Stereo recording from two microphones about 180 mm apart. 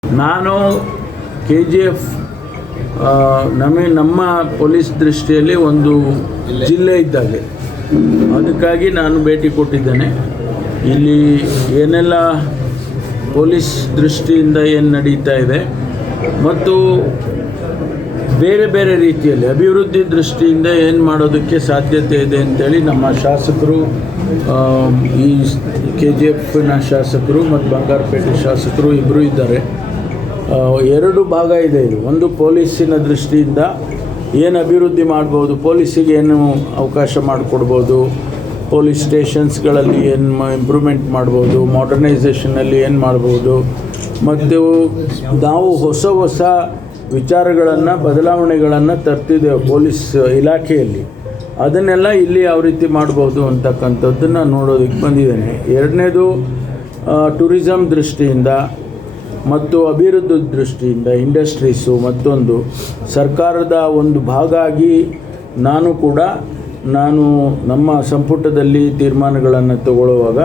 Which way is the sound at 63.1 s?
10° left (ahead or behind).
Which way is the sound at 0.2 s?
5° left (ahead or behind).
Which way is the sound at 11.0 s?
5° left (ahead or behind).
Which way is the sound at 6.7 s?
20° left (ahead or behind).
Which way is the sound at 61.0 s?
5° left (ahead or behind).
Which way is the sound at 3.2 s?
10° left (ahead or behind).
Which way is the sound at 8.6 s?
5° left (ahead or behind).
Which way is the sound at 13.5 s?
Centre (ahead or behind).